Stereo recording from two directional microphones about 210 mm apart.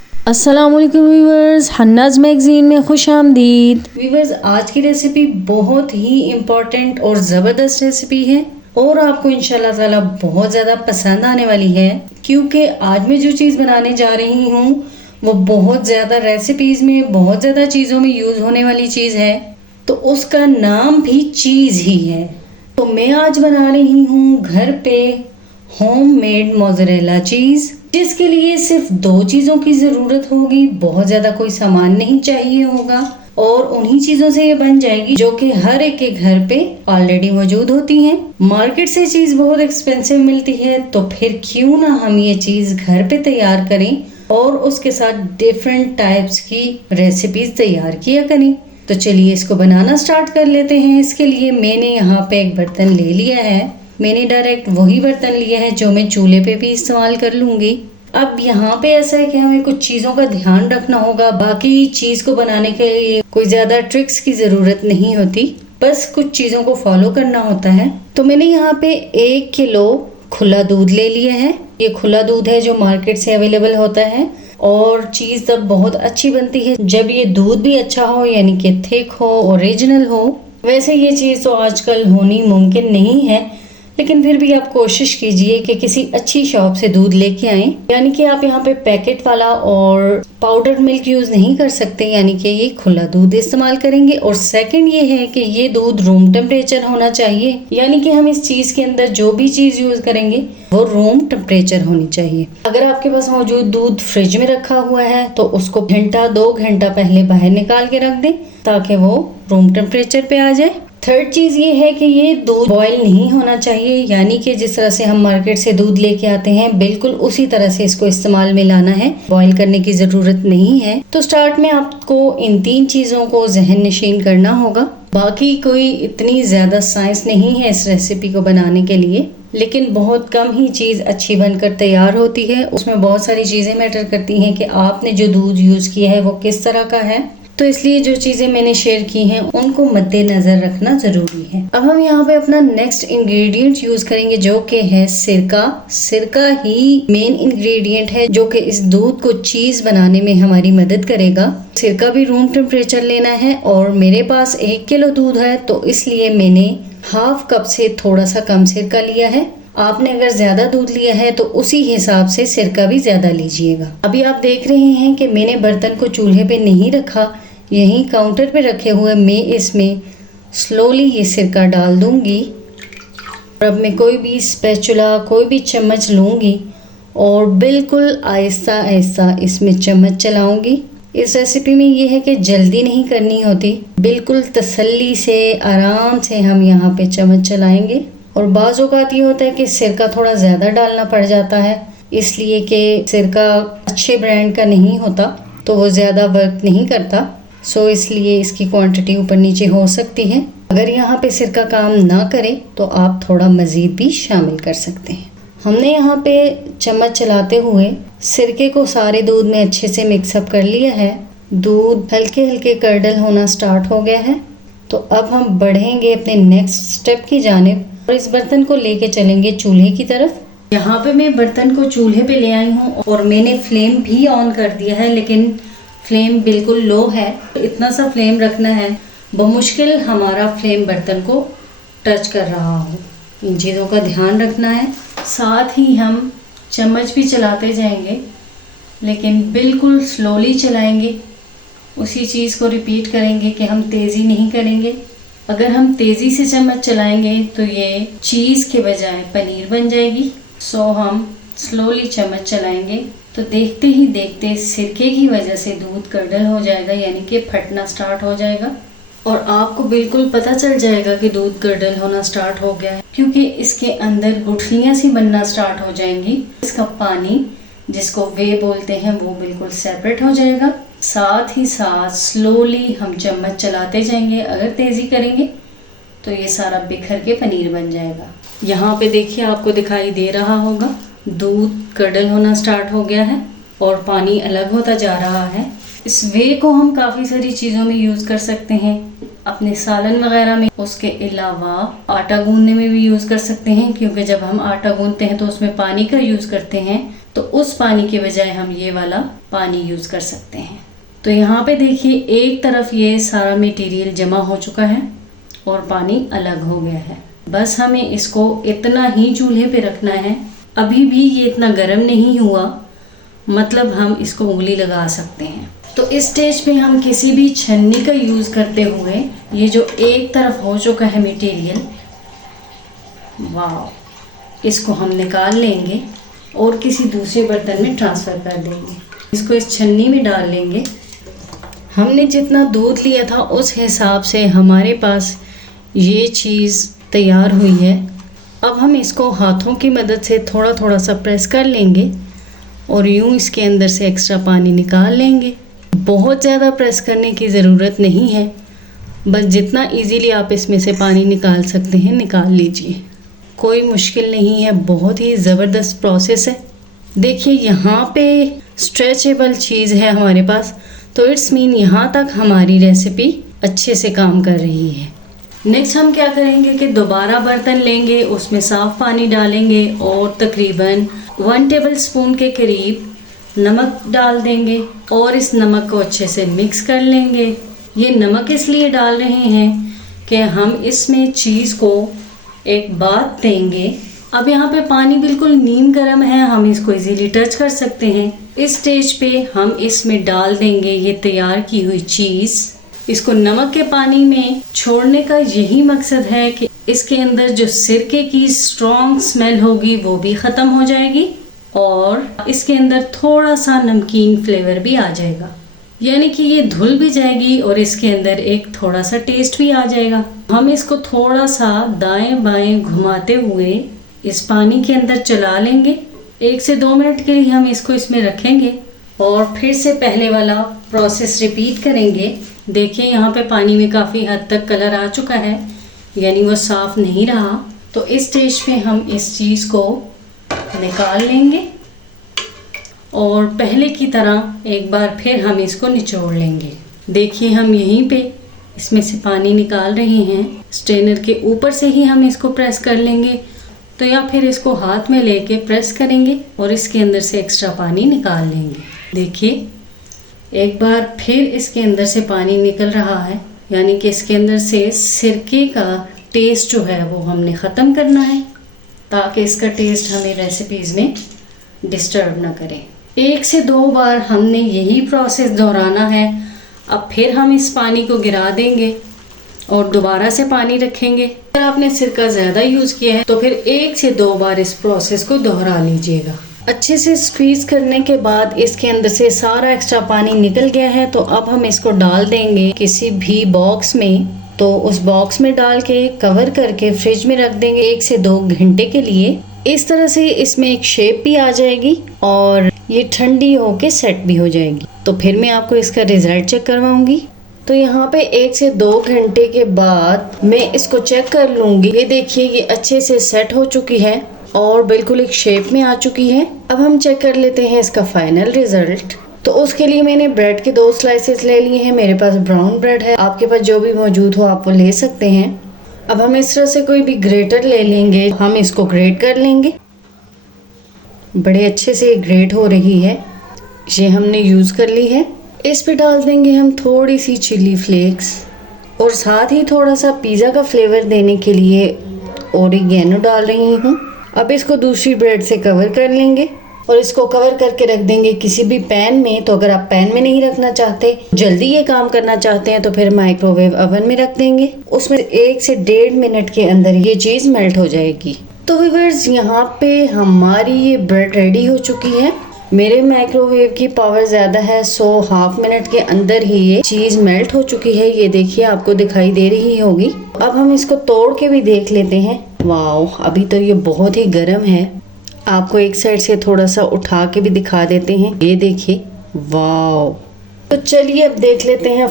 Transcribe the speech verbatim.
अस्सलामुअलैकुम viewers, हन्नाज magazine में खुश आमदीद। व्यूवर्स, आज की रेसिपी बहुत ही इम्पोर्टेंट और ज़बरदस्त रेसिपी है और आपको इंशाल्लाह ताला बहुत ज़्यादा पसंद आने वाली है, क्योंकि आज मैं जो चीज़ बनाने जा रही हूँ वो बहुत ज़्यादा रेसिपीज़ में बहुत ज़्यादा चीज़ों में यूज़ होने वाली चीज़ है, तो उसका नाम भी चीज़ ही है। तो मैं आज बना रही हूँ घर पे होममेड मोज़रेला चीज़, जिसके लिए सिर्फ दो चीज़ों की ज़रूरत होगी, बहुत ज़्यादा कोई सामान नहीं चाहिए होगा और उन्हीं चीज़ों से ये बन जाएगी जो कि हर एक के घर पे ऑलरेडी मौजूद होती हैं। मार्केट से चीज़ बहुत एक्सपेंसिव मिलती है, तो फिर क्यों ना हम ये चीज़ घर पे तैयार करें और उसके साथ डिफरेंट टाइप्स की रेसिपीज़ तैयार किया करें। तो चलिए इसको बनाना स्टार्ट कर लेते हैं। इसके लिए मैंने यहाँ पे एक बर्तन ले लिया है। मैंने डायरेक्ट वही बर्तन लिया है जो मैं चूल्हे पे भी इस्तेमाल कर लूँगी। अब यहाँ पे ऐसा है कि हमें कुछ चीज़ों का ध्यान रखना होगा। बाकी चीज़ को बनाने के लिए कोई ज़्यादा ट्रिक्स की ज़रूरत नहीं होती, बस कुछ चीज़ों को फॉलो करना होता है। तो मैंने यहाँ पे एक किलो खुला दूध ले लिया है। ये खुला दूध है जो मार्केट से अवेलेबल होता है और चीज़ तब बहुत अच्छी बनती है जब ये दूध भी अच्छा हो, यानी कि थिक हो, ओरिजिनल हो। वैसे ये चीज़ तो आजकल होनी मुमकिन नहीं है, लेकिन फिर भी आप कोशिश कीजिए कि किसी अच्छी शॉप से दूध लेके आएं। यानी कि आप यहाँ पे पैकेट वाला और पाउडर मिल्क यूज़ नहीं कर सकते, यानी कि ये खुला दूध इस्तेमाल करेंगे। और सेकंड ये है कि ये दूध रूम टेम्परेचर होना चाहिए, यानी कि हम इस चीज़ के अंदर जो भी चीज़ यूज़ करेंगे वो रूम टेम्परेचर होनी चाहिए। अगर आपके पास मौजूद दूध फ्रिज में रखा हुआ है तो उसको घंटा दो घंटा पहले बाहर निकाल के रख दें ताकि वो रूम टेम्परेचर पे आ जाए। थर्ड चीज़ ये है कि ये दूध बॉयल नहीं होना चाहिए, यानी कि जिस तरह से हम मार्केट से दूध लेके आते हैं बिल्कुल उसी तरह से इसको इस्तेमाल में लाना है, बॉयल करने की ज़रूरत नहीं है। तो स्टार्ट में आपको इन तीन चीज़ों को ज़हन नशीन करना होगा। बाकी कोई इतनी ज़्यादा साइंस नहीं है इस रेसिपी को बनाने के लिए, लेकिन बहुत कम ही चीज़ अच्छी बनकर तैयार होती है। उसमें बहुत सारी चीज़ें मैटर करती हैं कि आपने जो दूध यूज़ किया है वो किस तरह का है, तो इसलिए जो चीज़ें मैंने शेयर की हैं उनको मद्देनज़र रखना ज़रूरी है। अब हम यहाँ पे अपना नेक्स्ट इंग्रेडिएंट यूज़ करेंगे जो कि है सिरका। सिरका ही मेन इंग्रेडिएंट है जो कि इस दूध को चीज़ बनाने में हमारी मदद करेगा। सिरका भी रूम टेम्परेचर लेना है और मेरे पास एक किलो दूध है, तो इसलिए मैंने हाफ कप से थोड़ा सा कम सिरका लिया है। आपने अगर ज़्यादा दूध लिया है तो उसी हिसाब से सिरका भी ज़्यादा लीजिएगा। अभी आप देख रहे हैं कि मैंने बर्तन को चूल्हे पे नहीं रखा, यहीं काउंटर पे रखे हुए मैं इसमें स्लोली ये सिरका डाल दूंगी। अब मैं कोई भी स्पैचुला, कोई भी चम्मच लूँगी और बिल्कुल आहिस्ता आहिस्ता इसमें चम्मच चलाऊंगी। इस रेसिपी में ये है कि जल्दी नहीं करनी होती, बिल्कुल तसल्ली से आराम से हम यहाँ पे चम्मच चलाएंगे। और बाज़ औक़ात ये होता है कि सिरका थोड़ा ज़्यादा डालना पड़ जाता है, इसलिए कि सिरका अच्छे ब्रांड का नहीं होता तो वो ज़्यादा वर्क नहीं करता, सो इसलिए इसकी क्वांटिटी ऊपर नीचे हो सकती है। अगर यहाँ पे सिरका काम ना करे तो आप थोड़ा मज़ीद भी शामिल कर सकते हैं। हमने यहाँ पे चम्मच चलाते हुए सिरके को सारे दूध में अच्छे से मिक्सअप कर लिया है। दूध हल्के हल्के कर्डल होना स्टार्ट हो गया है। तो अब हम बढ़ेंगे अपने नेक्स्ट स्टेप की जानिब और इस बर्तन को लेके चलेंगे चूल्हे की तरफ। यहाँ पे मैं बर्तन को चूल्हे पे ले आई हूँ और मैंने फ्लेम भी ऑन कर दिया है, लेकिन फ्लेम बिल्कुल लो है। इतना सा फ्लेम रखना है, बमुश्किल हमारा फ्लेम बर्तन को टच कर रहा हो, इन चीज़ों का ध्यान रखना है। साथ ही हम चम्मच भी चलाते जाएंगे, लेकिन बिल्कुल स्लोली चलाएंगे। उसी चीज़ को रिपीट करेंगे कि हम तेज़ी नहीं करेंगे। अगर हम तेज़ी से चम्मच चलाएंगे तो ये चीज़ के बजाय पनीर बन जाएगी। सो हम स्लोली चम्मच चलाएंगे तो देखते ही देखते सिरके की वजह से दूध कर्डल हो जाएगा, यानी कि फटना स्टार्ट हो जाएगा और आपको बिल्कुल पता चल जाएगा कि दूध कर्डल होना स्टार्ट हो गया है, क्योंकि इसके अंदर गुठलियाँ सी बनना स्टार्ट हो जाएंगी। इसका पानी जिसको वे बोलते हैं वो बिल्कुल सेपरेट हो जाएगा। साथ ही साथ स्लोली हम चम्मच चलाते जाएंगे। अगर तेज़ी करेंगे तो ये सारा बिखर के पनीर बन जाएगा। यहाँ पे देखिए, आपको दिखाई दे रहा होगा दूध कर्डल होना स्टार्ट हो गया है और पानी अलग होता जा रहा है। इस वे को हम काफ़ी सारी चीज़ों में यूज़ कर सकते हैं, अपने सालन वगैरह में, उसके अलावा आटा गूंदने में भी यूज़ कर सकते हैं, क्योंकि जब हम आटा गूंदते हैं तो उसमें पानी का यूज़ करते हैं, तो उस पानी के बजाय हम ये वाला पानी यूज़ कर सकते हैं। तो यहाँ पे देखिए एक तरफ ये सारा मटेरियल जमा हो चुका है और पानी अलग हो गया है। बस हमें इसको इतना ही चूल्हे पे रखना है। अभी भी ये इतना गर्म नहीं हुआ, मतलब हम इसको उंगली लगा सकते हैं। तो इस स्टेज पे हम किसी भी छन्नी का यूज़ करते हुए ये जो एक तरफ हो चुका है मटेरियल, वाह, इसको हम निकाल लेंगे और किसी दूसरे बर्तन में ट्रांसफ़र कर देंगे। इसको इस छन्नी में डाल लेंगे। हमने जितना दूध लिया था उस हिसाब से हमारे पास ये चीज़ तैयार हुई है। अब हम इसको हाथों की मदद से थोड़ा थोड़ा सा प्रेस कर लेंगे और यूँ इसके अंदर से एक्स्ट्रा पानी निकाल लेंगे। बहुत ज़्यादा प्रेस करने की ज़रूरत नहीं है, बस जितना इजीली आप इसमें से पानी निकाल सकते हैं निकाल लीजिए। कोई मुश्किल नहीं है, बहुत ही ज़बरदस्त प्रोसेस है। देखिए यहाँ पे स्ट्रेचेबल चीज़ है हमारे पास, तो इट्स मीन यहाँ तक हमारी रेसिपी अच्छे से काम कर रही है। नेक्स्ट हम क्या करेंगे कि दोबारा बर्तन लेंगे, उसमें साफ़ पानी डालेंगे और तकरीबन वन टेबल स्पून के करीब नमक डाल देंगे और इस नमक को अच्छे से मिक्स कर लेंगे। ये नमक इसलिए डाल रहे हैं कि हम इसमें चीज़ को एक बात देंगे। अब यहाँ पे पानी बिल्कुल नीम गर्म है, हम इसको इजीली टच कर सकते हैं। इस स्टेज पे हम इसमें डाल देंगे ये तैयार की हुई चीज़। इसको नमक के पानी में छोड़ने का यही मकसद है कि इसके अंदर जो सिरके की स्ट्रॉन्ग स्मेल होगी वो भी ख़त्म हो जाएगी और इसके अंदर थोड़ा सा नमकीन फ्लेवर भी आ जाएगा, यानी कि ये धुल भी जाएगी और इसके अंदर एक थोड़ा सा टेस्ट भी आ जाएगा। हम इसको थोड़ा सा दाएं बाएं घुमाते हुए इस पानी के अंदर चला लेंगे। एक से दो मिनट के लिए हम इसको इसमें रखेंगे और फिर से पहले वाला प्रोसेस रिपीट करेंगे। देखिए यहाँ पे पानी में काफ़ी हद तक कलर आ चुका है, यानी वो साफ़ नहीं रहा। तो इस स्टेज पे हम इस चीज़ को निकाल लेंगे और पहले की तरह एक बार फिर हम इसको निचोड़ लेंगे। देखिए हम यहीं पे इसमें से पानी निकाल रहे हैं। स्ट्रेनर के ऊपर से ही हम इसको प्रेस कर लेंगे, तो या फिर इसको हाथ में लेके प्रेस करेंगे और इसके अंदर से एक्स्ट्रा पानी निकाल लेंगे। देखिए एक बार फिर इसके अंदर से पानी निकल रहा है, यानी कि इसके अंदर से सिरके का टेस्ट जो है वो हमने ख़त्म करना है ताकि इसका टेस्ट हमें रेसिपीज़ में डिस्टर्ब ना करे। एक से दो बार हमने यही प्रोसेस दोहराना है। अब फिर हम इस पानी को गिरा देंगे और दोबारा से पानी रखेंगे। अगर आपने सिरका ज़्यादा यूज़ किया है तो फिर एक से दो बार इस प्रोसेस को दोहरा लीजिएगा। अच्छे से स्क्वीज़ करने के बाद इसके अंदर से सारा एक्स्ट्रा पानी निकल गया है, तो अब हम इसको डाल देंगे किसी भी बॉक्स में। तो उस बॉक्स में डाल के कवर करके फ्रिज में रख देंगे एक से दो घंटे के लिए। इस तरह से इसमें एक शेप भी आ जाएगी और ये ठंडी होके सेट भी हो जाएगी। तो फिर मैं आपको इसका रिजल्ट चेक करवाऊंगी। तो यहाँ पे एक से दो घंटे के बाद मैं इसको चेक कर लूँगी। ये देखिए ये अच्छे से सेट हो चुकी है और बिल्कुल एक शेप में आ चुकी है। अब हम चेक कर लेते हैं इसका फाइनल रिजल्ट। तो उसके लिए मैंने ब्रेड के दो स्लाइसेस ले लिए हैं। मेरे पास ब्राउन ब्रेड है, आपके पास जो भी मौजूद हो आप वो ले सकते हैं। अब हम इस तरह से कोई भी ग्रेटर ले लेंगे, हम इसको ग्रेट कर लेंगे। बड़े अच्छे से ग्रेट हो रही है, ये हमने यूज़ कर ली है। इस पे डाल देंगे हम थोड़ी सी चिली फ्लेक्स और साथ ही थोड़ा सा पिज़्ज़ा का फ्लेवर देने के लिए ओरिगेनो डाल रही हूँ। अब इसको दूसरी ब्रेड से कवर कर लेंगे और इसको कवर करके रख देंगे किसी भी पैन में। तो अगर आप पैन में नहीं रखना चाहते, जल्दी ये काम करना चाहते हैं, तो फिर माइक्रोवेव ओवन में रख देंगे। उसमें एक से डेढ़ मिनट के अंदर ये चीज़ मेल्ट हो जाएगी। तो व्यूअर्स यहाँ पे हमारी ये ब्रेड रेडी हो चुकी है। मेरे माइक्रोवेव की पावर ज़्यादा है, सो हाफ मिनट के अंदर ही ये चीज़ मेल्ट हो चुकी है। ये देखिए आपको दिखाई दे रही होगी। अब हम इसको तोड़ के भी देख लेते हैं। वाओ, अभी तो ये बहुत ही गर्म है। आपको एक साइड से थोड़ा सा उठा के भी दिखा देते हैं। ये देखिए, वाओ। तो चलिए अब देख लेते हैं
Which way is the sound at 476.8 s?
45° right (ahead or behind).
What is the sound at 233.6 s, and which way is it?
Speech, 45° left (ahead or behind).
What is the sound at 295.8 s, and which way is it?
Speech, 55° left (ahead or behind).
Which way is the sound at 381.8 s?
50° left (ahead or behind).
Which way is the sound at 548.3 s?
45° right (ahead or behind).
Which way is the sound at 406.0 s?
65° left (ahead or behind).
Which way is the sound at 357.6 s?
50° right (ahead or behind).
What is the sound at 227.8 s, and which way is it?
Speech, 55° left (ahead or behind).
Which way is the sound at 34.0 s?
50° right (ahead or behind).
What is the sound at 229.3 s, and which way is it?
Speech, 40° left (ahead or behind).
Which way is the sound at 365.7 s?
60° left (ahead or behind).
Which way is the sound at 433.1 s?
60° left (ahead or behind).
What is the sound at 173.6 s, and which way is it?
A woman's voice, 45° right (ahead or behind).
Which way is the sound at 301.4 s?
55° left (ahead or behind).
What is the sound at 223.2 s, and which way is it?
Speech, 45° left (ahead or behind).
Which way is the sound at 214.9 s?
35° right (ahead or behind).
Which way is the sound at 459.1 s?
60° left (ahead or behind).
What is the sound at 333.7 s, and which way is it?
A woman's voice, 50° right (ahead or behind).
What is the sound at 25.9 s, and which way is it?
Speech, 45° right (ahead or behind).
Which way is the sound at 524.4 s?
45° right (ahead or behind).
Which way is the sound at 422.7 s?
60° left (ahead or behind).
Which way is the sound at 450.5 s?
60° left (ahead or behind).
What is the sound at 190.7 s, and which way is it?
Speech, 40° right (ahead or behind).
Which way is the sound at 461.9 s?
60° left (ahead or behind).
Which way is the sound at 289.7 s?
50° left (ahead or behind).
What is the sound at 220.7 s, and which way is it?
Speech, 55° left (ahead or behind).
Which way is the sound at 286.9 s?
45° left (ahead or behind).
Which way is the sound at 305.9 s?
55° left (ahead or behind).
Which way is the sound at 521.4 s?
40° right (ahead or behind).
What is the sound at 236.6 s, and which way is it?
A woman's voice, 55° left (ahead or behind).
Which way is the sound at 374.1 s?
60° left (ahead or behind).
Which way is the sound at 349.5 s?
50° right (ahead or behind).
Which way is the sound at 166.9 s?
40° right (ahead or behind).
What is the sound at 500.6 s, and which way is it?
A woman's voice, 40° right (ahead or behind).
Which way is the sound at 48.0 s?
50° right (ahead or behind).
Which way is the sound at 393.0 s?
50° left (ahead or behind).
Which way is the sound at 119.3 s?
40° right (ahead or behind).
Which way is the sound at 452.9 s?
60° left (ahead or behind).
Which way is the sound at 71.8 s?
40° right (ahead or behind).